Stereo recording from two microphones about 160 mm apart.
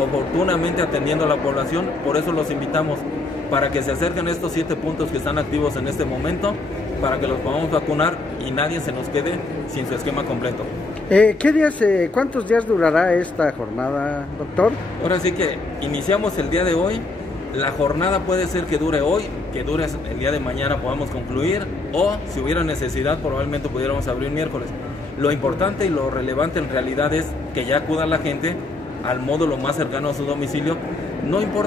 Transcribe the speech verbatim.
oportunamente atendiendo a la población. Por eso los invitamos para que se acerquen a estos siete puntos que están activos en este momento, para que los podamos vacunar y nadie se nos quede sin su esquema completo. Eh, ¿qué días, eh, cuántos días durará esta jornada, doctor? Ahora sí que iniciamos el día de hoy. La jornada puede ser que dure hoy, que dure el día de mañana, podamos concluir, o si hubiera necesidad probablemente pudiéramos abrir miércoles. Lo importante y lo relevante en realidad es que ya acuda la gente al módulo más cercano a su domicilio, no importa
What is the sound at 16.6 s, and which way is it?
A man's voice, 25° left (ahead or behind).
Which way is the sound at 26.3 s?
25° left (ahead or behind).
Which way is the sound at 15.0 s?
25° left (ahead or behind).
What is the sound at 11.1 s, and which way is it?
Speech, 10° left (ahead or behind).